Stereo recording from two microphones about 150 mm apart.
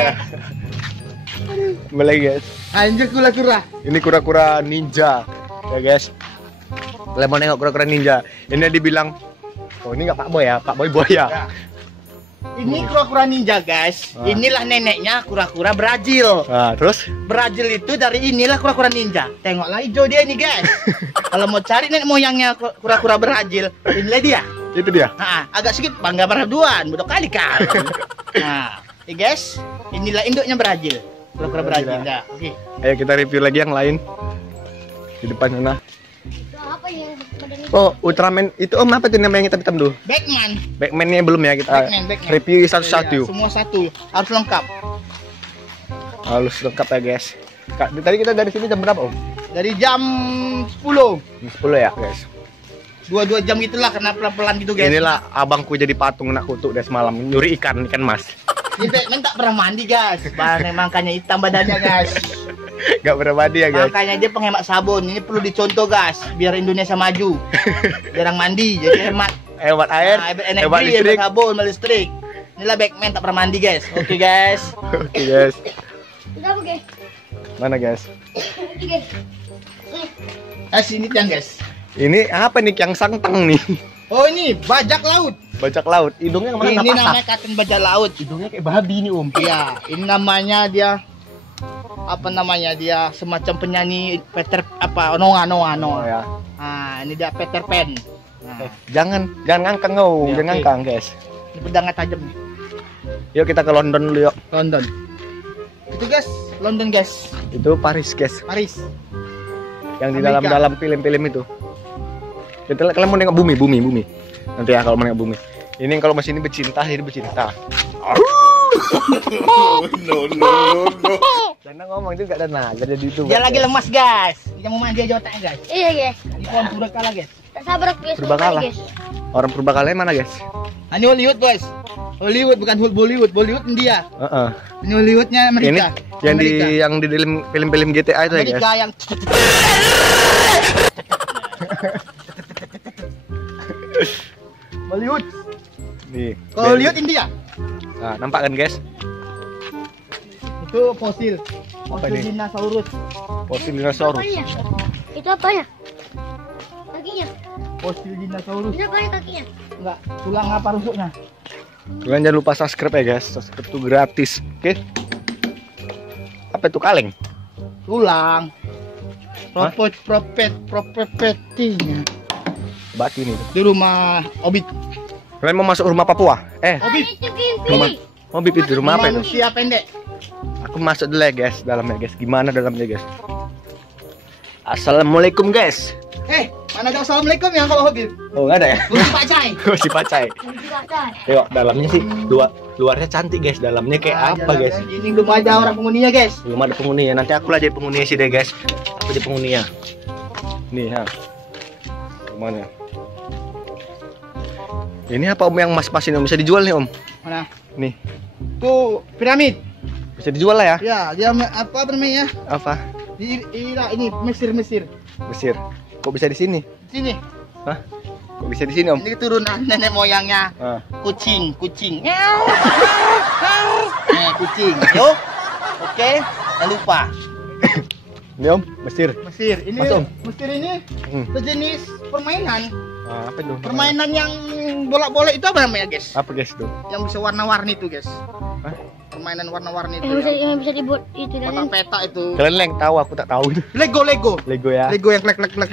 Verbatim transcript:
Mulai guys. Anjir kura-kura. Ini kura-kura ninja ya guys. Kalian mau nengok kura-kura ninja. Ini dibilang, oh ini nggak Pak Boy ya, Pak Boy buaya. Ya. Ini kura-kura ninja guys. Ah. Inilah neneknya kura-kura Brazil. Ah, terus? Brazil itu dari inilah kura-kura ninja. Tengoklah hijau dia ini guys. Kalau mau cari nenek moyangnya kura-kura Brazil, inilah dia. Itu dia. Nah, agak sedikit bangga beraduan, bodoh kali kan. Nah, ya guys, inilah induknya Brazil. Kura-kura Brazil. Nah, oke. Okay. Ayo kita review lagi yang lain. Di depan sana. Oh, Ultraman itu om apa tuh namanya hitam-hitam dulu? Batman. Batman-nya belum ya kita Batman, Batman. Review satu-satu. Ya, semua satu, harus lengkap. Harus lengkap ya guys. Tadi kita dari sini jam berapa om? Dari jam sepuluh. sepuluh ya guys. Dua-dua jam gitulah karena pelan-pelan gitu guys. Inilah abangku jadi patung nak kutuk deh semalam nyuri ikan ikan mas. Ini Batman tak pernah mandi guys. Bahannya makanya hitam badannya guys. Gak pernah mandi ya guys. Makanya dia penghemat sabun. Ini perlu dicontoh guys, biar Indonesia maju. Jarang mandi, jadi hemat. Hemat air, nah, hemat energi, hemat listrik. Hemat sabun, hemat listrik. Inilah Batman tak pernah mandi guys. Oke okay, guys. Oke okay, guys. Oke. Mana guys? Oke. Ah sini yang guys. Ini apa nih yang sangtang nih? Oh ini bajak laut. Bajak laut. Hidungnya kemana? Ini namanya katen bajak laut. Hidungnya kayak babi nih om. Iya. Ini namanya dia. Apa namanya dia semacam penyanyi Peter apa Noah Noah Noah ya. Nah ini dia Peter Pan. Nah. Eh, jangan jangan ngangkang kau, ya, jangan okay. ngangkang guys. Ini pedangnya tajam nih. Yuk kita ke London dulu yuk. London. Itu guys, London guys. Itu Paris guys. Paris. Yang di dalam-dalam film-film itu. Kita kalian mau nengok bumi bumi bumi. Nanti ya kalau mau nengok bumi. Ini kalau masih ini bercinta, ini bercinta. no no no no. Dana ngomong juga Dana, jadi itu. Dia lagi lemas guys. Dia mau mandi aja otaknya guys. Iya guys. Di pohon purbakala guys. Tak sabar guys. Purbakala. Orang purbakala mana guys? Ini Hollywood boys. Hollywood bukan Bollywood. Bollywood India. Heeh. Uh-uh. Ini Hollywoodnya Amerika. Ini yang Amerika. di yang di film-film G T A itu Amerika ya guys. Amerika yang Bollywood. Nih. Kalau Hollywood India. Nah, nampak kan guys? Itu fosil. Fosil dinosaurus. Fosil dinosaurus. Itu apanya? Kakinya. Fosil dinosaurus. Itu apanya kakinya? Enggak, tulang apa rusuknya? Kalian jangan lupa subscribe ya guys. Subscribe itu gratis. Oke. Okay? Apa itu kaleng? Tulang. Propet propet propetinya. Bati nih. Di rumah Obit. Kalian mau masuk rumah Papua? Eh. Obit. Rumah Obit itu rumah apa itu? Manusia pendek. Aku masuk dulu ya guys, dalamnya guys. Gimana dalamnya guys? Assalamualaikum guys. Eh, mana ada assalamualaikum ya kalau Obit? Oh nggak ada ya? Si Pacai. Oh si Pacai. Tengok dalamnya sih, luar luarnya cantik guys, dalamnya kayak nah, apa guys? Ini belum ada orang penghuninya guys. Belum ada penghuninya. Nanti aku lah jadi penghuninya sih deh guys. Aku jadi penghuninya. Nih ha. Mana? Ini apa om yang mas-mas ini om? Bisa dijual nih om? Mana? Nih. Tuh piramid. Bisa dijual lah ya? Ya, dia apa namanya? Apa? Di ini Mesir Mesir. Mesir. Kok bisa di sini? Di sini. Hah? Kok bisa di sini om? Ini keturunan nenek moyangnya. Ah. Kucing, kucing. Nih kucing. Yo. Oke, jangan lupa. Ini om, Mesir. Mesir. Ini Mas, om. Mesir ini hmm. sejenis permainan. Ah, apa itu? Permainan yang bolak-balik itu apa namanya, guys? Apa guys itu? Yang bisa warna-warni itu, guys. Hah? Permainan warna-warni itu. Yang bisa, yang bisa dibuat itu dan peta itu. Kalian yang tahu, aku tak tahu. Lego, Lego. Lego ya. Lego yang klek-klek-klek.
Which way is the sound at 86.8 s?
85° left.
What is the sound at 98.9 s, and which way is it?
A man's voice, 5° right (ahead or behind).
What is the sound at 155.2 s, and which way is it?
Speech, 30° right (ahead or behind).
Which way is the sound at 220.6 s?
Centre (ahead or behind).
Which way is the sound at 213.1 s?
40° right (ahead or behind).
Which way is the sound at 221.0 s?
25° left (ahead or behind).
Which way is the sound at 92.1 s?
30° left (ahead or behind).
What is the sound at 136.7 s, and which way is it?
A man's voice, 5° left (ahead or behind).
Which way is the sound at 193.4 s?
60° right (ahead or behind).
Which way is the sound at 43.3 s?
90° left.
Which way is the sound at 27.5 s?
20° right (ahead or behind).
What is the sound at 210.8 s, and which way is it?
Speech, 15° right (ahead or behind).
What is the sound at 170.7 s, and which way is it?
Speech, 30° left (ahead or behind).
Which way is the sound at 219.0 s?
30° left (ahead or behind).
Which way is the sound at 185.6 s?
20° left (ahead or behind).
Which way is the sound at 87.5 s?
50° left (ahead or behind).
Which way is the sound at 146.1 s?
10° right (ahead or behind).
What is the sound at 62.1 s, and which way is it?
Speech, 5° right (ahead or behind).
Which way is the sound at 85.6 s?
Centre (ahead or behind).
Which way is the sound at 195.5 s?
20° right (ahead or behind).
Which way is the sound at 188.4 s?
30° left (ahead or behind).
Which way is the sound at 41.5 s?
15° left (ahead or behind).